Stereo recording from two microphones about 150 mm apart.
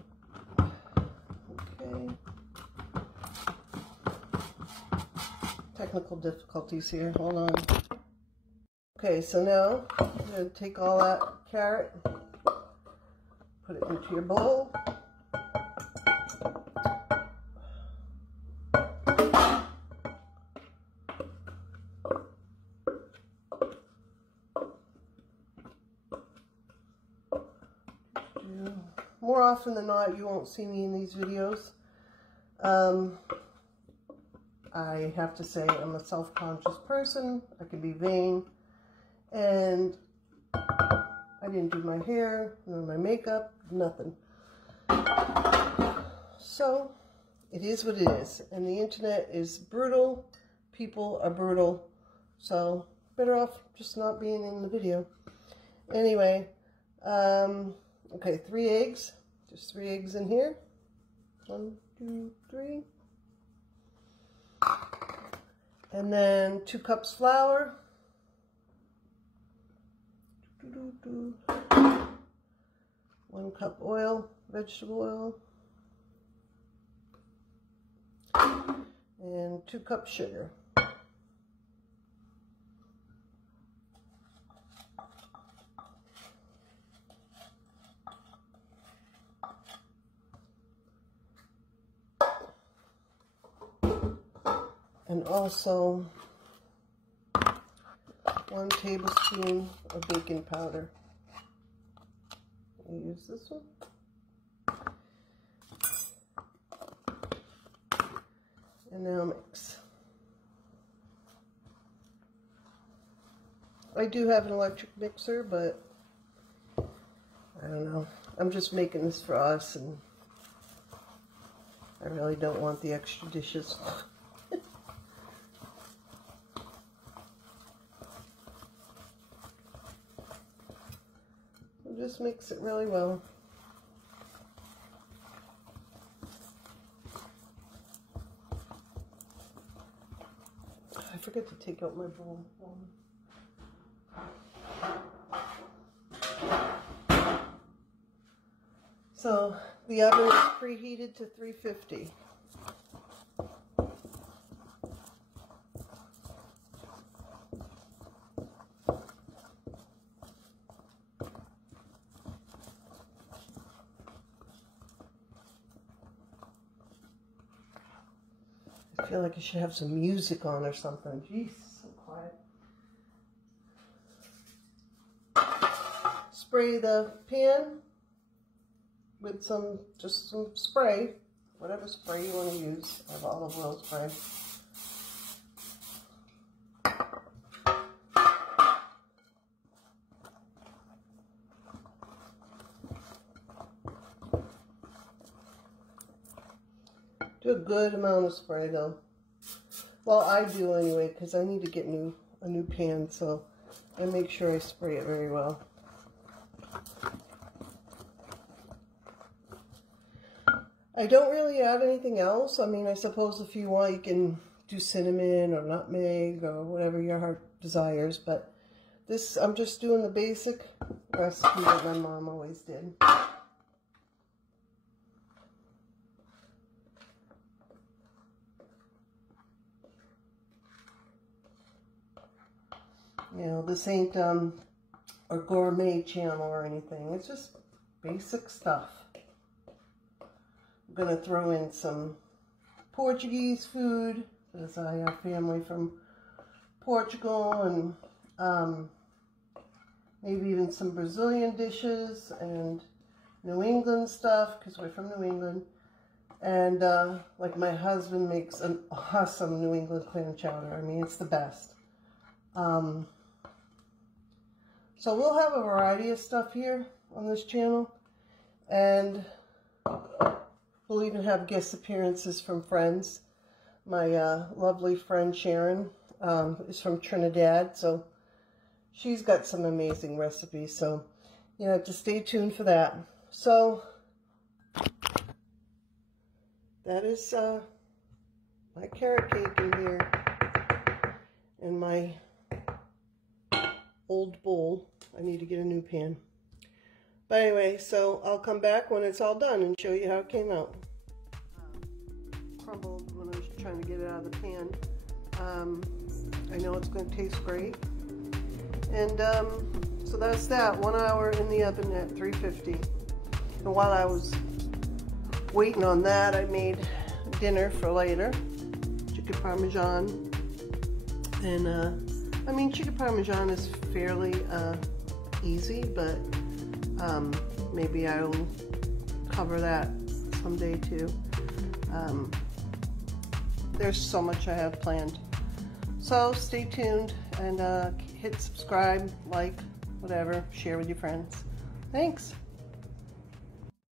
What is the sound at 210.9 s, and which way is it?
Speech, 40° right (ahead or behind).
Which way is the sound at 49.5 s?
Centre (ahead or behind).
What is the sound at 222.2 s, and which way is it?
Speech, 35° right (ahead or behind).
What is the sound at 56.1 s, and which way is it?
Speech, 35° right (ahead or behind).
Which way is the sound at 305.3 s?
Centre (ahead or behind).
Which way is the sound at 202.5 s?
Centre (ahead or behind).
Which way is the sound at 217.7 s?
40° right (ahead or behind).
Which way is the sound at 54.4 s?
35° right (ahead or behind).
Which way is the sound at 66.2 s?
Centre (ahead or behind).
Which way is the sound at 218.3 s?
35° right (ahead or behind).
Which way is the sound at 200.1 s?
35° right (ahead or behind).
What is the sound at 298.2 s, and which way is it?
Speech, 45° right (ahead or behind).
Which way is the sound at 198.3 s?
35° right (ahead or behind).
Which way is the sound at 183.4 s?
30° right (ahead or behind).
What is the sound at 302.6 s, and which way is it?
Music, centre (ahead or behind).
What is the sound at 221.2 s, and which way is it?
Speech, 10° right (ahead or behind).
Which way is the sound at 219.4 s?
40° right (ahead or behind).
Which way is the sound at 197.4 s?
35° right (ahead or behind).